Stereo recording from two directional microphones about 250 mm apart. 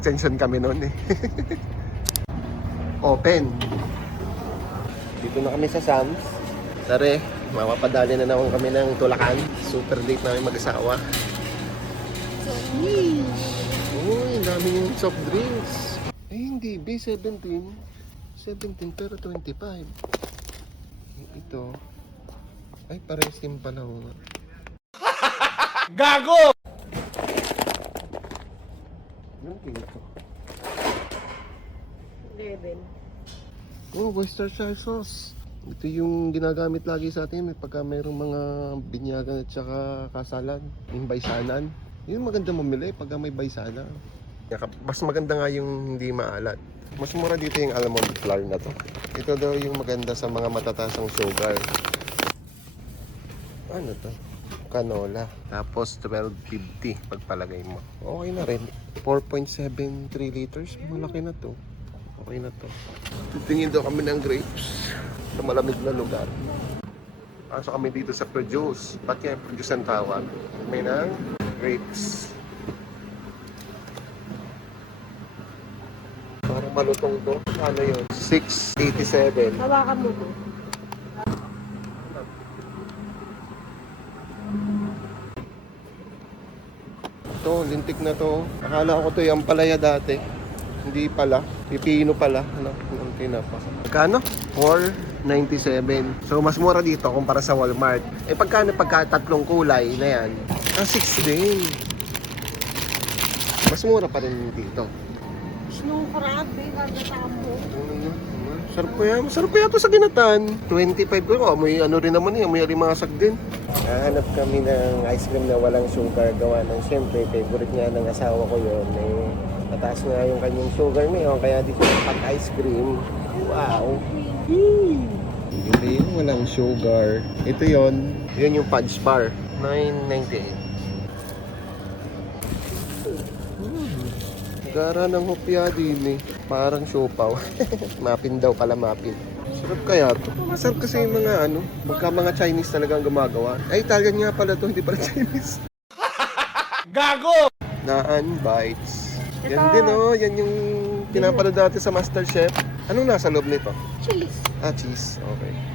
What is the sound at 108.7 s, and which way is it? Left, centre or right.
Speech, centre.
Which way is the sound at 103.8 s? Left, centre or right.
Centre.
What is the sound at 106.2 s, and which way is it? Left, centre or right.
Speech, right.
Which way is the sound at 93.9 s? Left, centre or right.
Centre.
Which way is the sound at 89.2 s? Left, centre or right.
Centre.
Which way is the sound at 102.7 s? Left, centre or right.
Centre.